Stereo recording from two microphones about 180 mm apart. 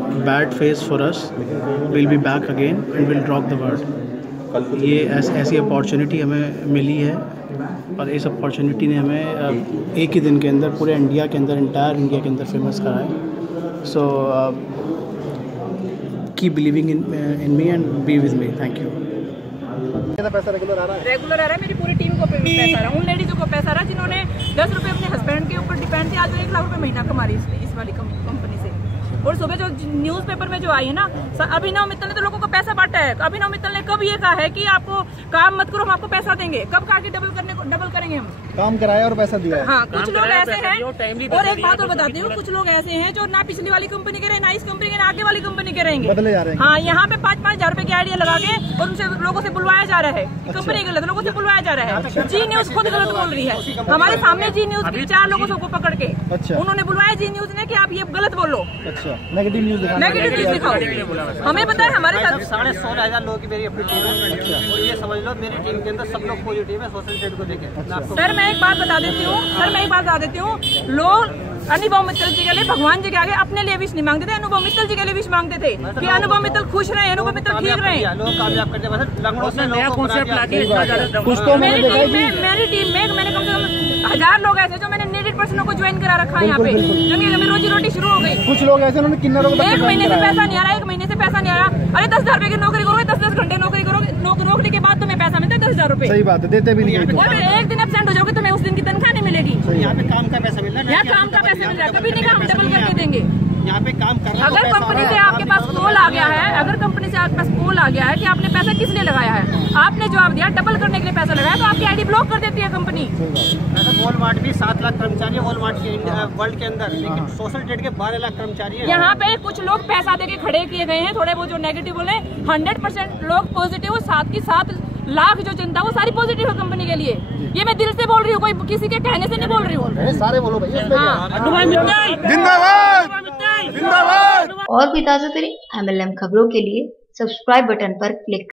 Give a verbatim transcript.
bad phase for us. We'll be back again and we'll rock the world. ये ऐसी opportunity हमें मिली है और इस अपॉर्चुनिटी ने हमें एक ही दिन के अंदर पूरे इंडिया के अंदर इंटायर इंडिया के अंदर फेमस करा है. So keep believing in in me and be with me. Thank you. कितना पैसा रेगुलर आ रहा है? रेगुलर आ रहा है. मेरी पूरी टीम को पैसा आ रहा है. उन लेडीज़ों को पैसा आ रहा है जिन्होंने दस रुपये अपने हस्बैंड के ऊपर डिपेंड थे. आज वो एक लाख रुपये महीना कमा रही है इस वाली कंपनी से. और सुबह जो न्यूज़पेपर में जो आई है ना, अभिनव मित्तल ने तो लोगों को पैसा बांटा है. अभिनव मित्तल ने कब ये कहा है कि आपको काम मत करो, हम आपको पैसा देंगे? कब कहा कि डबल करने को डबल करेंगे? हम काम कराया और पैसा दिया. हाँ, कुछ लोग ऐसे हैं. और एक बात और बताती हूँ, कुछ लोग ऐसे हैं जो ना पिछली वाली कंपनी के रहे, ना इस कंपनी के, ना आगे वाली कंपनी के रहेंगे, बदले जा रहे हैं. हाँ, यहाँ पे पाँच पाँच हजार रुपए की आइडिया लगा के और उनसे लोगों से बुलवाया जा रहा है. कंपनी गलत, लोगों से बुलवाया जा रहा है. जी न्यूज खुद गलत बोल रही है. हमारे सामने जी न्यूज के चार लोगों को पकड़ के उन्होंने बुलवाया जी न्यूज ने कि आप ये गलत बोलो. अच्छा, नेगेटिव न्यूज नेगेटिव न्यूज दिखाओ. हमें पता है हमारे साथ साढ़े सोलह हजार लोगों की मेरी अपनी टीम है. और ये समझ लो मेरी टीम के अंदर सब लोग पॉजिटिव है सोशल ट्रेड को देखें. सर मैं एक बात बता देती हूँ सर मैं एक बात बता देती हूँ लोग अनुभव मित्तल जी के लिए भगवान जी के आगे अपने लिए विश नहीं मांगते थे. अनुभव मित्तल जी के लिए विश मांगते थे कि अनुभव मित्तल खुश रहे, अनुभव मित्तल ठीक रहे. मेरी टीम में मेरी टीम में मैंने कम से कम हजार लोग ऐसे जो मैंने नीडेड पर्सनों को ज्वाइन करा रखा है यहाँ पे, जिनकी रोजी रोटी शुरू हो गई. कुछ लोग ऐसे उन्होंने किन्नरों को एक महीने से पैसा नहीं आ रहा, एक महीने से पैसा नहीं आ रहा. अरे दस हजार रुपए की नौकरी करोगे, दस दस घंटे नौकरी करोगे, नौकरी के बाद तुम्हें पैसा मिलता है दस हजार रुपए. सही बात है, देते भी नहीं. एक दिन एब्सेंट हो जाओगे तुम्हें उस दिन की तनख्वाह नहीं मिलेगी. यहाँ पे काम का पैसा मिल रहा है, यहाँ काम का पैसा मिल रहा है. कभी नहीं हम डबल करके देंगे. यहाँ पे काम कर रहा है. अगर कंपनी से आपके पास कॉल आ गया है, अगर कंपनी से आपके पास कॉल आ गया है कि आपने पैसा किस लिए लगाया है, आपने जवाब दिया डबल करने के लिए पैसा लगाया, तो आपकी आईडी ब्लॉक कर देती है कंपनी. वॉलमार्ट भी सात लाख कर्मचारी है वॉलमार्ट के वर्ल्ड के अंदर, लेकिन सोशल ट्रेड के बारह लाख कर्मचारी है. यहाँ पे कुछ लोग पैसा देके खड़े किए गए हैं. थोड़े बहुत जो नेगेटिव बोले, हंड्रेड परसेंट लोग पॉजिटिव, सात की सात लाख जो जनता वो सारी पॉजिटिव है कंपनी के लिए. ये मैं दिल से बोल रही हूँ, कोई किसी के कहने से नहीं बोल रही हूँ. सारे बोलो जिंदाबाद. और भी ताज़ा तरीन एम एल एम खबरों के लिए सब्सक्राइब बटन पर क्लिक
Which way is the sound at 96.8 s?
45° right (ahead or behind).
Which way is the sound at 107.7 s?
Centre (ahead or behind).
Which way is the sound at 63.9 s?
55° left (ahead or behind).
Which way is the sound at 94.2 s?
35° right (ahead or behind).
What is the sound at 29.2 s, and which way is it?
Speech, 10° right (ahead or behind).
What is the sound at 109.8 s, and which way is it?
Speech, centre (ahead or behind).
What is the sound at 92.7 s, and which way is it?
Vehicle, centre (ahead or behind).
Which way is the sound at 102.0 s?
45° right (ahead or behind).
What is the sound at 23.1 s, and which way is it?
Vehicle, 5° right (ahead or behind).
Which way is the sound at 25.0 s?
5° left (ahead or behind).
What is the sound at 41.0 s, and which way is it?
Speech, 20° left (ahead or behind).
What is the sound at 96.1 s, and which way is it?
Speech, 60° right (ahead or behind).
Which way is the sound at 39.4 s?
15° right (ahead or behind).